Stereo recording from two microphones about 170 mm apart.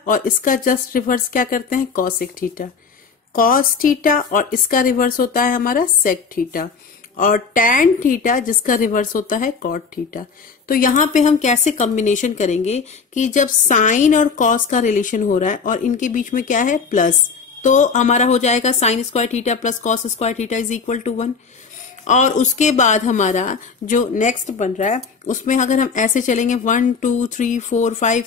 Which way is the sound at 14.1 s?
50° left (ahead or behind).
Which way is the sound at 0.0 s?
55° left (ahead or behind).